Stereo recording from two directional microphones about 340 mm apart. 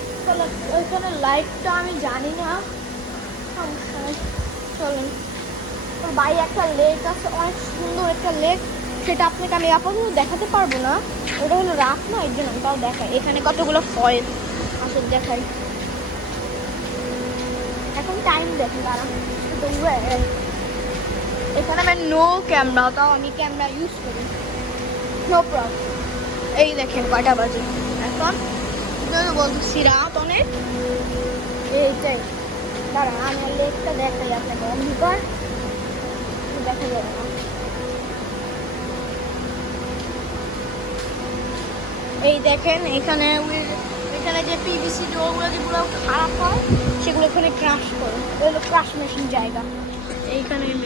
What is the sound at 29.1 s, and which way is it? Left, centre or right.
A woman's voice, centre.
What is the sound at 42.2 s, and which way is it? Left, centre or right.
Speech, centre.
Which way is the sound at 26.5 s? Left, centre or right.
Centre.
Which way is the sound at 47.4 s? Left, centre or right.
Right.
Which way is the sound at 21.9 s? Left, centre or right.
Centre.